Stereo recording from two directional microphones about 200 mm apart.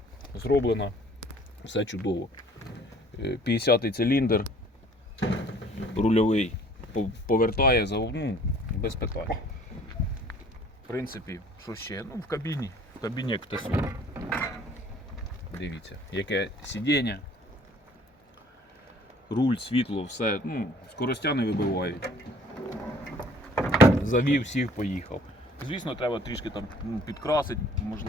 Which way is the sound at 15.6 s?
60° left (ahead or behind).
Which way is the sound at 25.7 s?
25° left (ahead or behind).